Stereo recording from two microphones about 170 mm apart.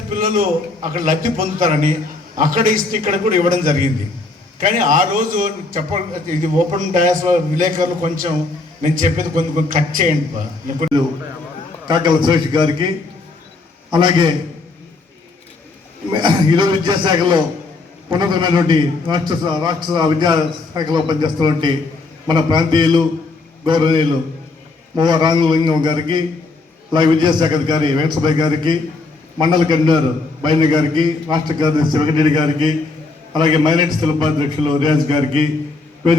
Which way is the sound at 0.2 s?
50° right (ahead or behind).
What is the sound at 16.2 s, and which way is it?
Speech, 25° right (ahead or behind).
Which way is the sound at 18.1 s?
25° right (ahead or behind).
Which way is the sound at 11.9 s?
25° right (ahead or behind).